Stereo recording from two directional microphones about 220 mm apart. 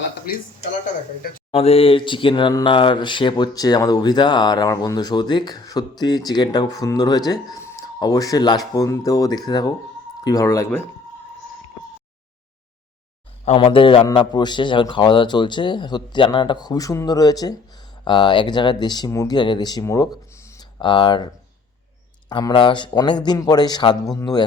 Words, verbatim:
আমাদের চিকেন রান্নার শেফ হচ্ছে আমাদের অভিদা আর আমার বন্ধু সৌদিক। সত্যি চিকেনটা খুব সুন্দর হয়েছে, অবশ্যই লাস্ট পর্যন্ত দেখতে থাকো, খুবই ভালো লাগবে। আমাদের রান্না পুরো শেষ, এখন খাওয়া দাওয়া চলছে। সত্যি রান্নাটা খুবই সুন্দর হয়েছে। এক জায়গায় দেশি মুরগি, এক জায়গায় দেশি মোরগ। আর আমরা অনেক দিন পরে সাত বন্ধু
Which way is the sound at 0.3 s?
45° left (ahead or behind).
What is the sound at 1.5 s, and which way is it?
Speech, 25° left (ahead or behind).